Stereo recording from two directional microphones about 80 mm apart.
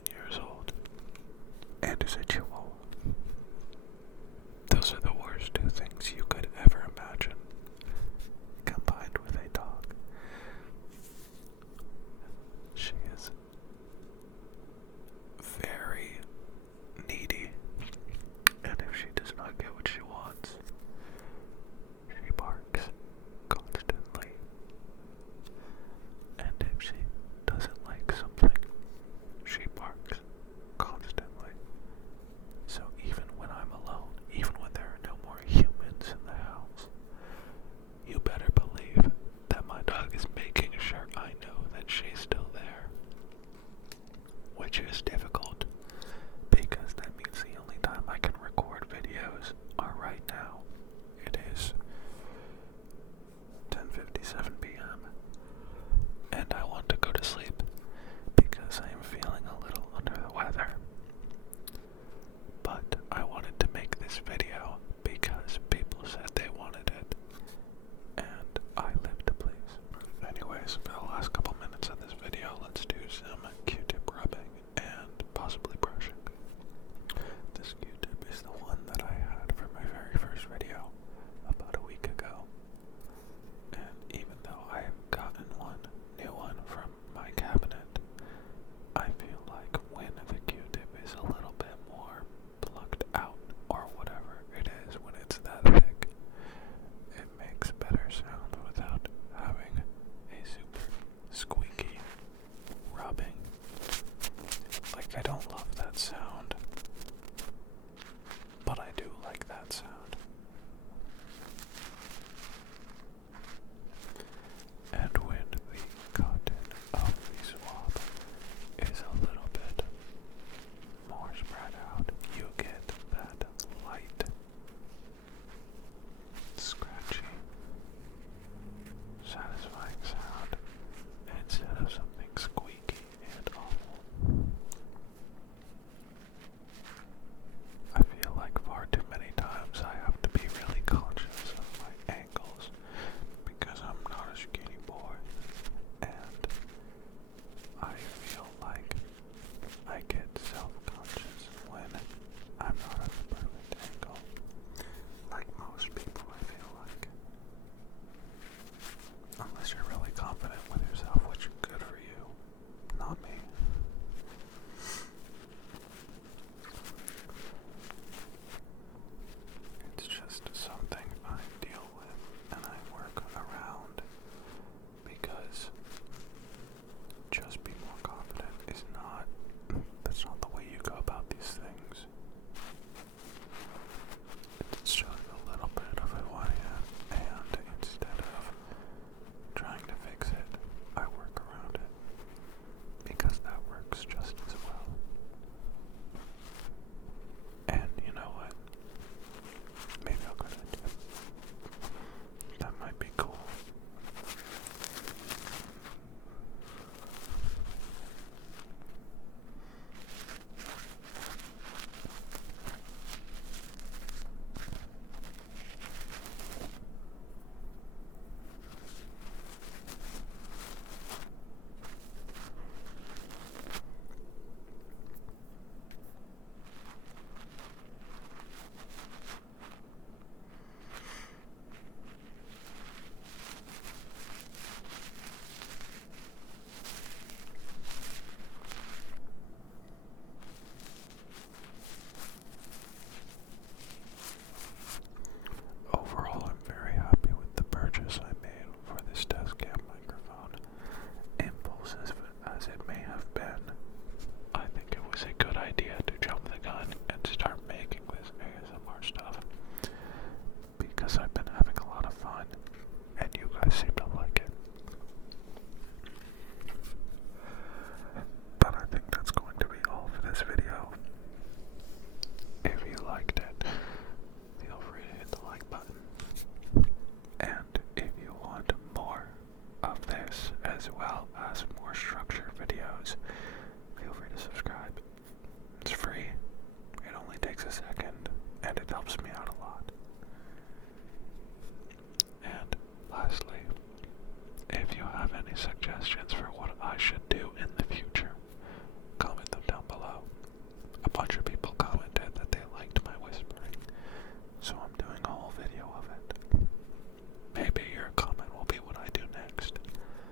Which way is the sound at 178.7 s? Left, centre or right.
Right.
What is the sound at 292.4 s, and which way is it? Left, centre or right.
Whispering, left.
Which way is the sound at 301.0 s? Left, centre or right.
Left.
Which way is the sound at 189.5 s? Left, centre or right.
Right.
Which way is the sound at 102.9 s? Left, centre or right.
Centre.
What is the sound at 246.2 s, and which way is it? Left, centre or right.
Whispering, left.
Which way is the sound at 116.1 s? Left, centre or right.
Left.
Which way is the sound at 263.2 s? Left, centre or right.
Left.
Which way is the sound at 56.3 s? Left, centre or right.
Left.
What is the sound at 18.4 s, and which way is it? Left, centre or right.
Whispering, right.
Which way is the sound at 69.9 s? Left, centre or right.
Left.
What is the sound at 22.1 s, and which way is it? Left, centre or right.
Whispering, left.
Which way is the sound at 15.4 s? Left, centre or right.
Left.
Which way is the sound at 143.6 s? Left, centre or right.
Left.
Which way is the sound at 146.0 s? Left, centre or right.
Right.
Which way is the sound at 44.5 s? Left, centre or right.
Left.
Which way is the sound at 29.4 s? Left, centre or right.
Left.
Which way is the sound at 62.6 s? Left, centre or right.
Left.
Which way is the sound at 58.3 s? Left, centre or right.
Right.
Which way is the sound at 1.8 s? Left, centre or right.
Right.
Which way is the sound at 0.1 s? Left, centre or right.
Left.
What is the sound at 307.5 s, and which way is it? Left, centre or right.
Whispering, left.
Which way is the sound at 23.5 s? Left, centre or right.
Left.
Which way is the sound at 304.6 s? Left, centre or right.
Right.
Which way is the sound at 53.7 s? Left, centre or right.
Right.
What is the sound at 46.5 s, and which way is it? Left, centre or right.
Whispering, right.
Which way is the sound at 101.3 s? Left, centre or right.
Centre.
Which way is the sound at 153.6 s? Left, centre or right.
Right.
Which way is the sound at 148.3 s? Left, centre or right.
Right.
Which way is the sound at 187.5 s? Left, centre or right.
Right.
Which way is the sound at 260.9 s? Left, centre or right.
Right.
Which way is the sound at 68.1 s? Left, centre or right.
Right.